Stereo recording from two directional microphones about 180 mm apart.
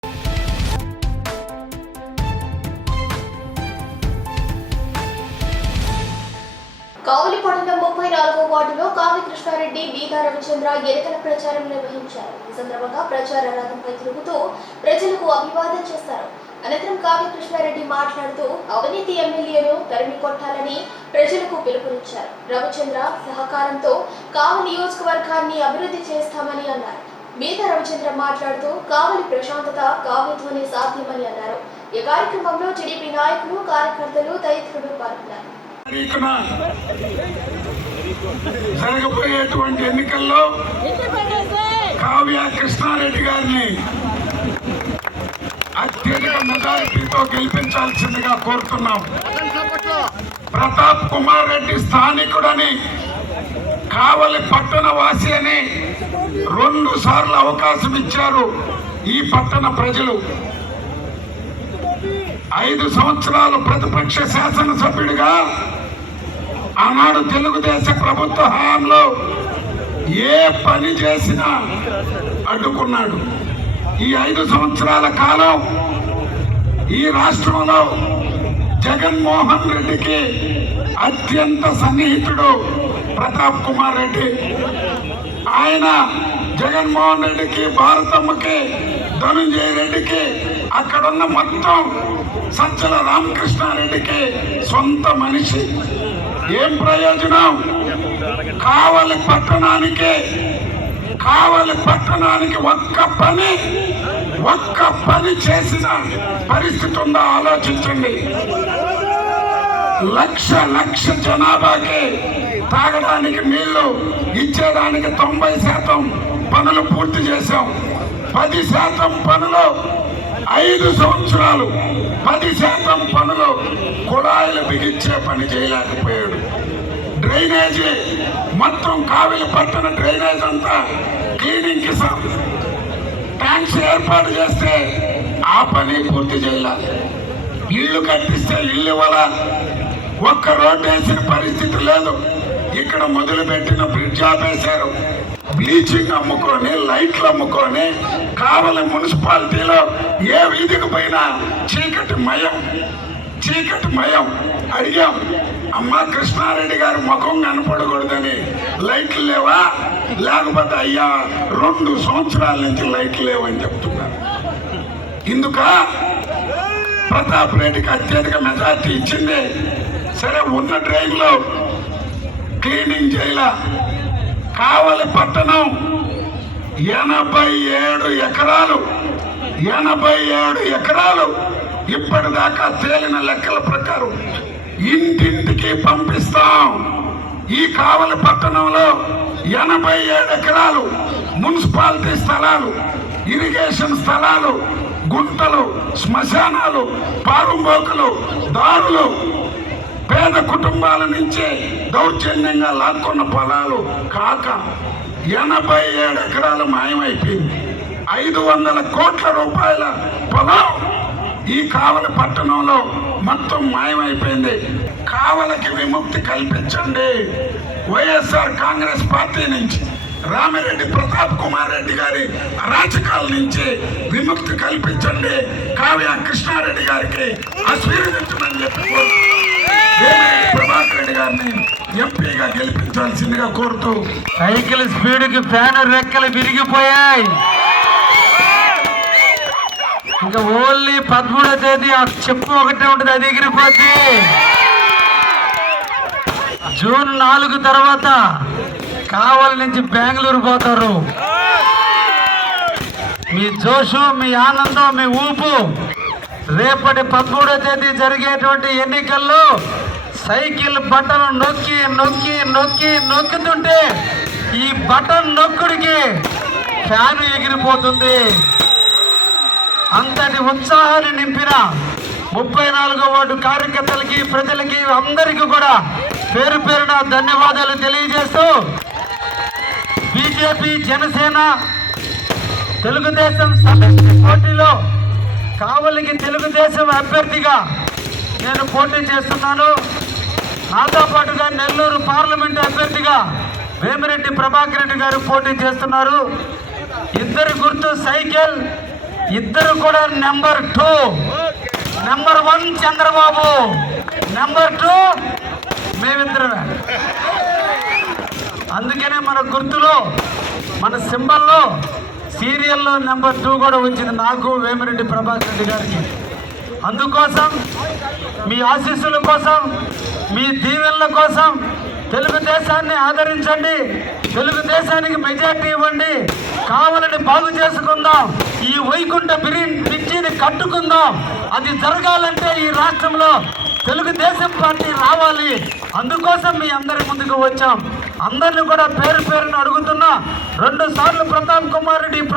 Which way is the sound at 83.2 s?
5° left (ahead or behind).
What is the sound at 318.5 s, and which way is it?
A man's voice, 5° left (ahead or behind).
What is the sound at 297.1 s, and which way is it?
A man's voice, 5° left (ahead or behind).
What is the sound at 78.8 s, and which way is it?
A man's voice, 10° left (ahead or behind).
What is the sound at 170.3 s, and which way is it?
A man's voice, 5° left (ahead or behind).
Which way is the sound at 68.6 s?
5° left (ahead or behind).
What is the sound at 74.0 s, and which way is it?
A man's voice, 10° left (ahead or behind).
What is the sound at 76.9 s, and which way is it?
A man's voice, 10° left (ahead or behind).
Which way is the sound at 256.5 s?
5° left (ahead or behind).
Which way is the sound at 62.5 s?
10° left (ahead or behind).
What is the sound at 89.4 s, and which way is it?
A man's voice, 50° left (ahead or behind).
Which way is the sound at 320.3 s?
5° left (ahead or behind).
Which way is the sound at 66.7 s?
5° left (ahead or behind).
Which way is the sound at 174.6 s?
5° left (ahead or behind).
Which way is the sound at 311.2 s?
Centre (ahead or behind).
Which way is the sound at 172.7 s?
10° left (ahead or behind).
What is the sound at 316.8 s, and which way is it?
A man's voice, 5° left (ahead or behind).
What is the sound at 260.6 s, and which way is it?
A man's voice, 5° left (ahead or behind).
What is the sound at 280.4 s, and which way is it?
A man's voice, 5° left (ahead or behind).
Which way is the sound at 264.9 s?
5° left (ahead or behind).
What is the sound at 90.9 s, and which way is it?
A man's voice, 5° left (ahead or behind).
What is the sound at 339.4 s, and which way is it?
A man's voice, 5° left (ahead or behind).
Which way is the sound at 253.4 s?
5° left (ahead or behind).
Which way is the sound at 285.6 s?
5° left (ahead or behind).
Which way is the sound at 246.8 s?
5° left (ahead or behind).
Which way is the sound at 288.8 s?
5° left (ahead or behind).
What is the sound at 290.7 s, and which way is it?
A man's voice, 5° left (ahead or behind).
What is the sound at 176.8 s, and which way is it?
A man's voice, 5° left (ahead or behind).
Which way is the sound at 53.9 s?
5° left (ahead or behind).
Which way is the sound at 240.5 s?
5° left (ahead or behind).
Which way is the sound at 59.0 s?
10° left (ahead or behind).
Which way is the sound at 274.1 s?
10° left (ahead or behind).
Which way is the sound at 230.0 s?
15° left (ahead or behind).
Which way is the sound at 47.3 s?
5° left (ahead or behind).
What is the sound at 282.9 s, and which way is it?
A man's voice, 10° left (ahead or behind).